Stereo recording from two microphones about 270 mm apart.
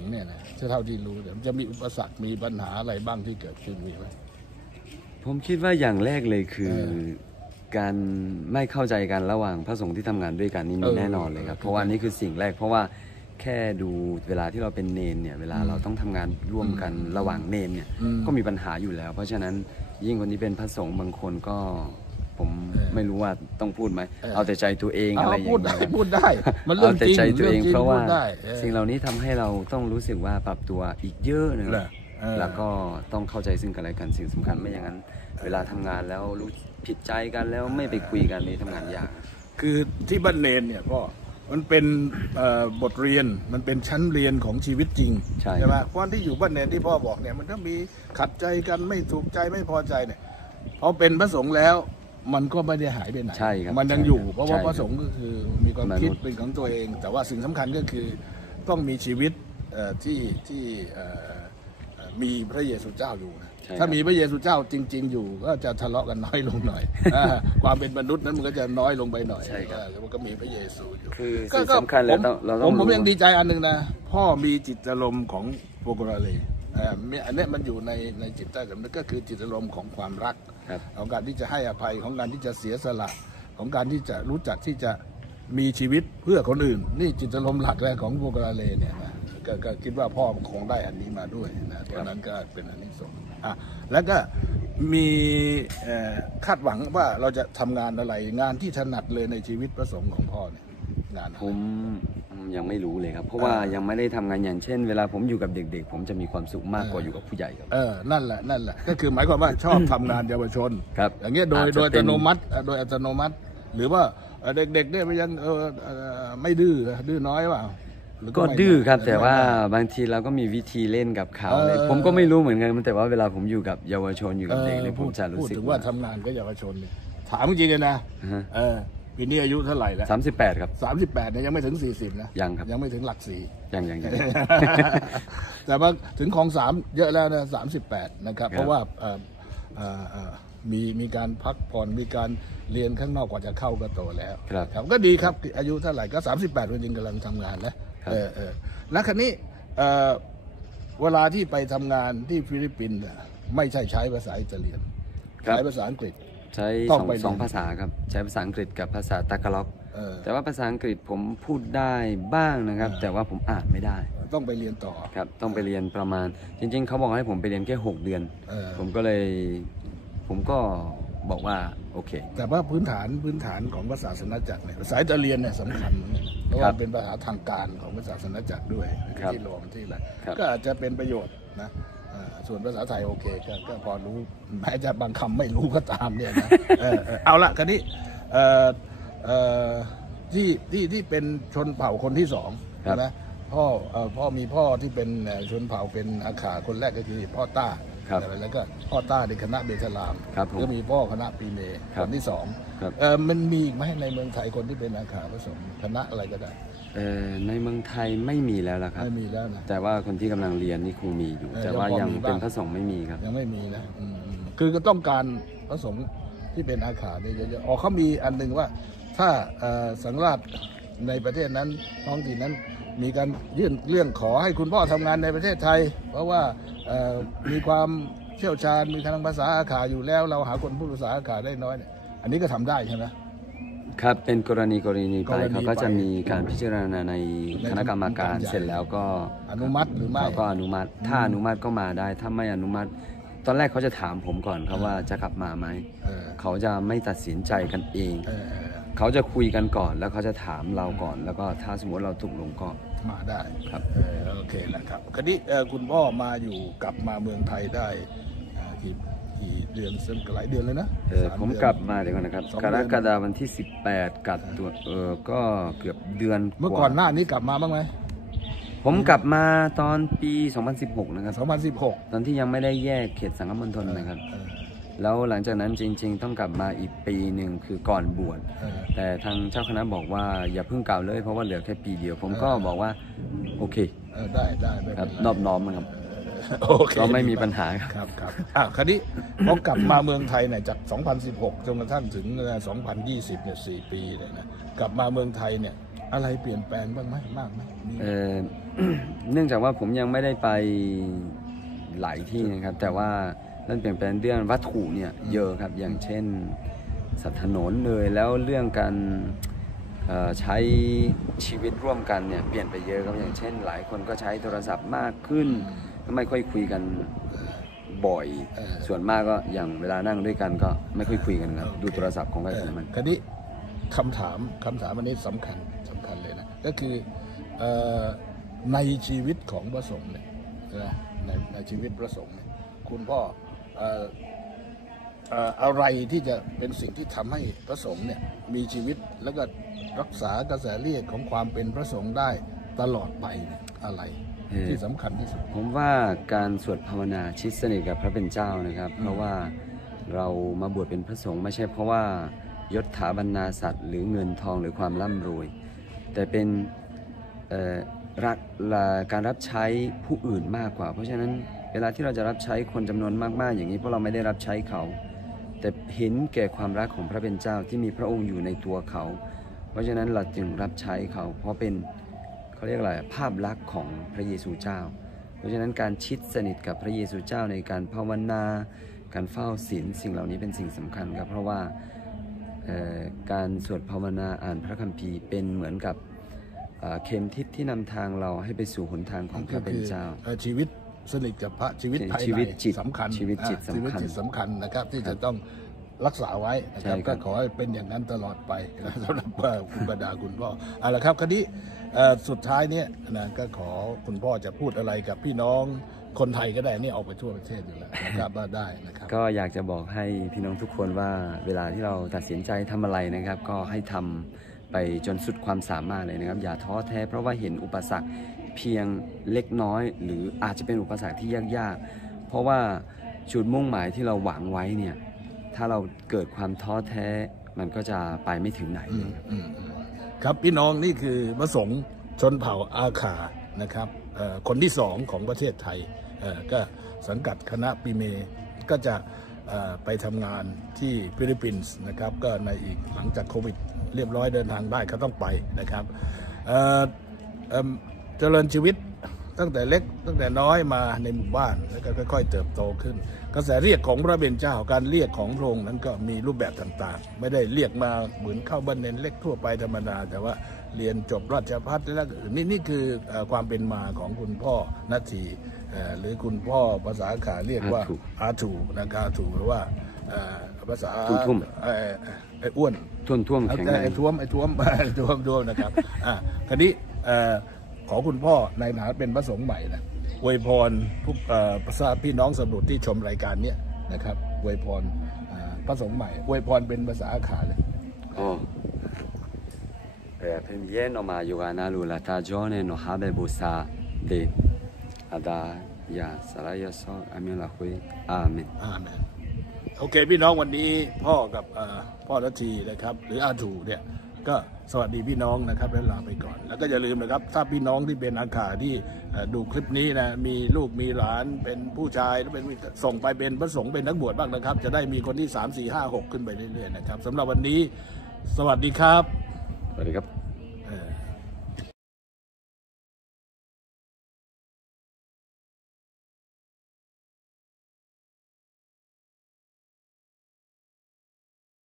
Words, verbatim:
เนี่ยนะเท่าที่รู้เดี๋ยวจะมีอุปสรรคมีปัญหาอะไรบ้างที่เกิดขึ้นมีไหมผมคิดว่าอย่างแรกเลยคือการไม่เข้าใจกันระหว่างพระสงฆ์ที่ทำงานด้วยกันนี่มีแน่นอนเลยครับเพราะว่านี่คือสิ่งแรกเพราะว่าแค่ดูเวลาที่เราเป็นเนนเนี่ยเวลาเราต้องทำงานร่วมกันระหว่างเนนเนี่ยก็มีปัญหาอยู่แล้วเพราะฉะนั้นยิ่งคนที่เป็นพระสงฆ์บางคนก็ผมไม่รู้ว่าต้องพูดไหมเอาแต่ใจตัวเองอะไรอย่างเงี้ยพูดได้พูดได้มันเรื่องจริงเอาแต่ใจตัวเองเพราะว่าสิ่งเหล่านี้ทำให้เราต้องรู้สึกว่าปรับตัวอีกเยอะนะแล้วก็ต้องเข้าใจซึ่งกันและกันสิ่งสำคัญไม่อย่างนั้นเวลาทำงานแล้วรู้ผิดใจกันแล้วไม่ไปคุยกันนี่ทำงานยากคือที่บ้านเนนเนี่ยก็มันเป็นบทเรียนมันเป็นชั้นเรียนของชีวิตจริงใช่ไหมเพราะที่อยู่บ้านเนนที่พ่อบอกเนี่ยมันก็มีขัดใจกันไม่ถูกใจไม่พอใจเนี่ยพอเป็นพระสงฆ์แล้วมันก็ไม่ได้หายไปไหนมันยังอยู่เพราะว่าพระสงฆ์ก็คือมีความคิดเป็นของตัวเองแต่ว่าสิ่งสำคัญก็คือต้องมีชีวิตที่ที่มีพระเยซูเจ้าอยู่นะถ้ามีพระเยซูเจ้าจริงๆอยู่ก็จะทะเลาะกันน้อยลงหน่อยความเป็นมนุษย์นั้นมันก็จะน้อยลงไปหน่อยแล้วมันก็มีพระเยซูอยู่คือสิ่งสำคัญแล้วผมผมยังดีใจอันหนึ่งนะพ่อมีจิตอารมณ์ของโปรโกราเลอันนี้มันอยู่ในในจิตใต้สำนึกก็คือจิตอารมณ์ของความรักของการที่จะให้อภัยของการที่จะเสียสละของการที่จะรู้จักที่จะมีชีวิตเพื่อคนอื่นนี่จิตอารมณ์หลักแรกของโปรโกราเลเนี่ยนะก็คิดว่าพ่อคงได้อันนี้มาด้วยนะตอนนั้นก็เป็นอันนี้ส่งอ่ะแล้วก็มีคาดหวังว่าเราจะทำงานอะไรงานที่ถนัดเลยในชีวิตพระสงฆ์ของพ่อเนี่ยงานผมยังไม่รู้เลยครับเพราะว่ายังไม่ได้ทำงานอย่างเช่นเวลาผมอยู่กับเด็กๆผมจะมีความสุขมากกว่าอยู่กับผู้ใหญ่ครับเออนั่นแหละนั่นแหละก็คือหมายความว่าชอบทำงานเยาวชนครับอย่างเงี้ยโดยโดยอัตโนมัติโดยอัตโนมัติหรือว่าเด็กๆเนี่ยมันยังเออไม่ดื้อดื้อน้อยว่าก็ดื้อครับแต่ว่าบางทีเราก็มีวิธีเล่นกับเขาเลยผมก็ไม่รู้เหมือนกันแต่ว่าเวลาผมอยู่กับเยาวชนอยู่กับเด็กเนี่ยผมจะรู้สึกว่าทำงานกับเยาวชนเนี่ยถามจริงๆนะเออปีนี้อายุเท่าไหร่แล้วสามสิบแปดครับสามสิบแปดเนี่ยยังไม่ถึงสี่สิบนะยังครับยังไม่ถึงหลักสี่ยังยังยังแต่ว่าถึงของสามเยอะแล้วนะสามสิบแปดนะครับเพราะว่ามีมีการพักผ่อนมีการเรียนข้างนอกกว่าจะเข้าก็โตแล้วครับก็ดีครับอายุเท่าไหร่ก็สามสิบแปดจริงๆกำลังทำงานแล้วเออเออแล้วคันนี้เวลาที่ไปทำงานที่ฟิลิปปินส์ไม่ใช่ใช้ภาษาอิตาเลียนใช้ภาษาอังกฤษใช้สองสองภาษาครับใช้ภาษาอังกฤษกับภาษาตากาล็อกแต่ว่าภาษาอังกฤษผมพูดได้บ้างนะครับแต่ว่าผมอ่านไม่ได้ต้องไปเรียนต่อครับต้องไปเรียนประมาณจริงๆเขาบอกให้ผมไปเรียนแค่หกเดือนผมก็เลยผมก็บอกว่าโอเคแต่ว่าพื้นฐานพื้นฐานของภาษาศาสนาจักรเนี่ยภาษาอิตาเลียนเนี่ยสำคัญเพราะว่าเป็นภาษาทางการของภาษาศาสนาจักรด้วยที่รวมที่อะไรก็อาจจะเป็นประโยชน์นะส่วนภาษาไทยโอเคก็พอรู้แม้จะบางคำไม่รู้ก็ตามเนี่ยนะเอาละคันนี้ที่ที่ที่เป็นชนเผ่าคนที่สองนะพ่อพ่อมีพ่อที่เป็นชนเผ่าเป็นอาขาคนแรกก็คือพ่อต้าแล้วก็พ่อต้าในคณะเบธลามก็มีพ่อคณะปีเมคนที่สองมันมีอีกไหมในเมืองไทยคนที่เป็นอาขาผสมคณะอะไรก็ได้ในเมืองไทยไม่มีแล้วล่ะครับไม่มีแล้วนะแต่ว่าคนที่กำลังเรียนนี่คงมีอยู่แต่ว่ายังเป็นพระสงฆ์ไม่มีครับยังไม่มีนะคือก็ต้องการพระสงฆ์ที่เป็นอาขาเนี่ยเยอะๆอ๋อเขามีอันหนึ่งว่าถ้าสังฆราชในประเทศนั้นท้องถิ่นนั้นมีการยื่นเรื่องขอให้คุณพ่อทำงานในประเทศไทยเพราะว่ามีความเชี่ยวชาญมีทางภาษาอาขาอยู่แล้วเราหาคนพูดภาษาอาขาได้น้อยเนี่ยอันนี้ก็ทำได้ใช่ไหมครับเป็นกรณีกรณีไปเขาก็จะมีการพิจารณาในคณะกรรมการเสร็จแล้วก็อนุมัติหรือไม่ก็อนุมัติถ้าอนุมัติก็มาได้ถ้าไม่อนุมัติตอนแรกเขาจะถามผมก่อนครับว่าจะกลับมาไหมเขาจะไม่ตัดสินใจกันเองเขาจะคุยกันก่อนแล้วเขาจะถามเราก่อนแล้วก็ถ้าสมมติเราตกลงก็มาได้ครับโอเคนะครับคราวนี้คุณพ่อมาอยู่กลับมาเมืองไทยได้กี่กี่เดือนซึ่งหลายเดือนเลยนะผมกลับมาเดี๋ยวก่อนนะครับกรกฎาคมวันที่สิบแปดกัดตัวเออก็เกือบเดือนเมื่อก่อนหน้านี้กลับมาบ้างไหมผมกลับมาตอนปีสองพันสิบหกนะครับสองพันสิบหกตอนที่ยังไม่ได้แยกเขตสังคมณฑลนะครับ แล้วหลังจากนั้นจริงๆต้องกลับมาอีกปีหนึ่งคือก่อนบวชแต่ทางเจ้าคณะบอกว่าอย่าเพิ่งกล่าวเลยเพราะว่าเหลือแค่ปีเดียวผมก็บอกว่าโอเคได้ได้ครับนอบน้อมครับก็ไม่มีปัญหาครับครับอ่ะคราวนี้พอกลับมาเมืองไทยเนี่ยจากสองพันสิบหกจนกระทั่งถึงสองพันยี่สิบเนี่ยสี่ปีเลยนะกลับมาเมืองไทยเนี่ยอะไรเปลี่ยนแปลงบ้างไหมมากไหมเออเนื่องจากว่าผมยังไม่ได้ไปหลายที่นะครับแต่ว่านั่นเปลี่ยนแปลงเรื่องวัตถุเนี่ยเยอะครับอย่างเช่นสัถนนเลยแล้วเรื่องการใช้ชีวิตร่วมกันเนี่ยเปลี่ยนไปเยอะครับอย่างเช่นหลายคนก็ใช้โทรศัพท์มากขึ้นก็ไม่ค่อยคุยกันบ่อยส่วนมากก็อย่างเวลานั่งด้วยกันก็ไม่ค่อยคุยกันครับดูโทรศัพท์ของใครของมันคราวนี้คำถามคำถามอันนี้สำคัญสำคัญเลยนะก็คือในชีวิตของพระสงฆ์เนี่ยในในชีวิตพระสงฆ์เนี่ยคุณพ่ออะไรที่จะเป็นสิ่งที่ทำให้พระสงฆ์เนี่ยมีชีวิตแล้วก็รักษากระแสเลือดของความเป็นพระสงฆ์ได้ตลอดไปเนี่ยอะไรที่สำคัญที่สุดผมว่าการสวดภาวนาชิดสนิทกับพระเป็นเจ้านะครับเพราะว่าเรามาบวชเป็นพระสงฆ์ไม่ใช่เพราะว่ายศถาบรรณาศักดิ์หรือเงินทองหรือความร่ำรวยแต่เป็นรักการรับใช้ผู้อื่นมากกว่าเพราะฉะนั้นเวลาที่เราจะรับใช้คนจำนวนมากๆอย่างนี้เพราะเราไม่ได้รับใช้เขาแต่เห็นแก่ความรักของพระเป็นเจ้าที่มีพระองค์อยู่ในตัวเขาเพราะฉะนั้นเราจึงรับใช้เขาเพราะเป็นเขาเรียกอะไรภาพลักษณ์ของพระเยซูเจ้าเพราะฉะนั้นการชิดสนิทกับพระเยซูเจ้าในการภาวนาการเฝ้าศีลสิ่งเหล่านี้เป็นสิ่งสำคัญครับเพราะว่าการสวดภาวนาอ่านพระคัมภีร์เป็นเหมือนกับเข็มทิศที่นำทางเราให้ไปสู่หนทางของพระเป็นเจ้าชีวิตสนิทกับพระชีวิตภายในสำคัญชีวิตจิตสำคัญสำคัญนะครับที่จะต้องรักษาไว้นะครับก็ขอให้เป็นอย่างนั้นตลอดไปสำหรับคุณบดาคุณพ่อเอาละครับคราวนี้สุดท้ายเนี่ยนะก็ขอคุณพ่อจะพูดอะไรกับพี่น้องคนไทยก็ได้นี่ออกไปทั่วประเทศอยู่แล้วนะครับว่าได้นะครับก็อยากจะบอกให้พี่น้องทุกคนว่าเวลาที่เราตัดสินใจทำอะไรนะครับก็ให้ทำไปจนสุดความสามารถเลยนะครับอย่าท้อแท้เพราะว่าเห็นอุปสรรคเพียงเล็กน้อยหรืออาจจะเป็นอุปสรรคที่ยากๆเพราะว่าจุดมุ่งหมายที่เราหวังไว้เนี่ยถ้าเราเกิดความท้อแท้มันก็จะไปไม่ถึงไหนครับพี่น้องนี่คือพระสงฆ์ชนเผ่าอาขานะครับคนที่สองของประเทศไทยก็สังกัดคณะปีเมก็จะไปทำงานที่ฟิลิปปินส์นะครับก็ในอีกหลังจากโควิดเรียบร้อยเดินทางได้ก็ต้องไปนะครับเจริญชีวิตตั้งแต่เล็กตั้งแต่น้อยมาในหมู่บ้านแล้วก็ค่อยๆเติบโตขึ้นกระแสเรียกของพระเป็นเจ้าการเรียกของพระองค์นั้นก็มีรูปแบบต่างๆไม่ได้เรียกมาเหมือนเข้าบ้านเน้นเล็กทั่วไปธรรมดาแต่ว่าเรียนจบราชภัฏแล้วนี่นี่คือความเป็นมาของคุณพ่อนาทีหรือคุณพ่อภาษาขาเรียกว่าอาถูนะครับถูหรือว่าภาษาทุ่มไอ้อ้วนทุ่มทุ่มแข็งแรงไอ้ท้วมไอ้ท้วมท้วมท้วมนะครับอ่ะคราวนี้ขอคุณพ่อในฐานะเป็นพระสงฆ์ใหม่นะอวยพรพวกภาษาพี่น้องสมุทรที่ชมรายการนี้นะครับอวยพรพระสงฆ์ใหม่อวยพรเป็นภาษาอาขาเลยอ๋อเพิ่มเย็นออกมาอยู่กันนะลูลาตาจอนเนโนฮาเบบุษาเดอาดายาสลายซออามิลาคุยอาเมนอาเมนโอเคพี่น้องวันนี้พ่อกับพ่อรัตทีนะครับหรืออาถูเนี่ยก็สวัสดีพี่น้องนะครับแล้วลาไปก่อนแล้วก็อย่าลืมนะครับถ้าพี่น้องที่เป็นอาขาที่ดูคลิปนี้นะมีลูกมีหลานเป็นผู้ชายเป็นส่งไปเป็นพระสงฆ์เป็นนักบวชบ้างนะครับจะได้มีคนที่สามสี่ห้าหกขึ้นไปเรื่อยๆนะครับสำหรับวันนี้สวัสดีครับสวัสดีครับ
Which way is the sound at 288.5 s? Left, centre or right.
Centre.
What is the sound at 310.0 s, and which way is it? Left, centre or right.
Speech, centre.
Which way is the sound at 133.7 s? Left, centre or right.
Centre.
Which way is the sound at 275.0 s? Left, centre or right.
Centre.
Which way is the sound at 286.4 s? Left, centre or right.
Centre.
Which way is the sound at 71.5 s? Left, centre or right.
Centre.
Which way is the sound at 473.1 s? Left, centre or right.
Centre.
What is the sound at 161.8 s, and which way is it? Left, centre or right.
A man's voice, centre.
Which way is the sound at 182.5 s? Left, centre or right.
Centre.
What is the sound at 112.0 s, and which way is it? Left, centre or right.
Speech, centre.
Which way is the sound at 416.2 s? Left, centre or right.
Centre.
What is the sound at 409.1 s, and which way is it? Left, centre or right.
A man's voice, centre.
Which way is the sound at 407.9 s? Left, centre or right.
Centre.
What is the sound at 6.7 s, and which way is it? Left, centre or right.
Speech, centre.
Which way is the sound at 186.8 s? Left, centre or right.
Centre.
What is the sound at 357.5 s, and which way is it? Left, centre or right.
Speech, centre.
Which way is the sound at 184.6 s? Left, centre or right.
Centre.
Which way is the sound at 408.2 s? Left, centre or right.
Centre.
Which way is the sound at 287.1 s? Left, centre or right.
Centre.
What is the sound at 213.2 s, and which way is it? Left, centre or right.
A man's voice, centre.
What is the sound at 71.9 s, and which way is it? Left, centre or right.
A man's voice, centre.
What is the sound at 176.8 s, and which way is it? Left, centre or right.
Speech, centre.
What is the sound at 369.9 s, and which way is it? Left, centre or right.
Speech, centre.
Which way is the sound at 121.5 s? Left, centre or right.
Centre.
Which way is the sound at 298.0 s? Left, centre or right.
Centre.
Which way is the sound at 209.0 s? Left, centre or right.
Centre.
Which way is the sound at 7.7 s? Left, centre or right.
Centre.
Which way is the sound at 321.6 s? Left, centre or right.
Centre.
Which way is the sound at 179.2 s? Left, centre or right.
Centre.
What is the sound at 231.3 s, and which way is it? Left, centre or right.
A man's voice, centre.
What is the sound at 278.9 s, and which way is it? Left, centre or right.
Speech, centre.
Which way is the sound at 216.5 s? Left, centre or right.
Centre.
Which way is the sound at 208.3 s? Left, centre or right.
Centre.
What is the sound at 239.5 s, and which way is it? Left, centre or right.
A man's voice, centre.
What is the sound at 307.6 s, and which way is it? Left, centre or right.
Speech, centre.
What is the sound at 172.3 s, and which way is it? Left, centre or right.
Speech, centre.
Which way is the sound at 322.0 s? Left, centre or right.
Centre.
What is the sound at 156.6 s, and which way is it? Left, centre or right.
Speech, centre.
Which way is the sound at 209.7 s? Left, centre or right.
Centre.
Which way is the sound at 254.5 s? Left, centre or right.
Centre.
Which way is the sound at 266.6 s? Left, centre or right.
Centre.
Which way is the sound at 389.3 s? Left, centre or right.
Centre.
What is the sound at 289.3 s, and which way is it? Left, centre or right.
A man's voice, centre.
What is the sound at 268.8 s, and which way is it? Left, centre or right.
Speech, centre.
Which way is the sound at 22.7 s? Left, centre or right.
Centre.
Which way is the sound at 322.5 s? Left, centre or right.
Centre.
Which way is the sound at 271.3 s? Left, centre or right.
Centre.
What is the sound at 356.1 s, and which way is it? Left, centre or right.
Speech, centre.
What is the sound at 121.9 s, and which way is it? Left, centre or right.
Speech, centre.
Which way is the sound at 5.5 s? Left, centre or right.
Centre.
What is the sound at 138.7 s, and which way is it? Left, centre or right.
Speech, centre.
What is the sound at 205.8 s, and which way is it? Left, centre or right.
A man's voice, centre.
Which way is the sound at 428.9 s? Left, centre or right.
Centre.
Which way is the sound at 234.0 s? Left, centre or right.
Centre.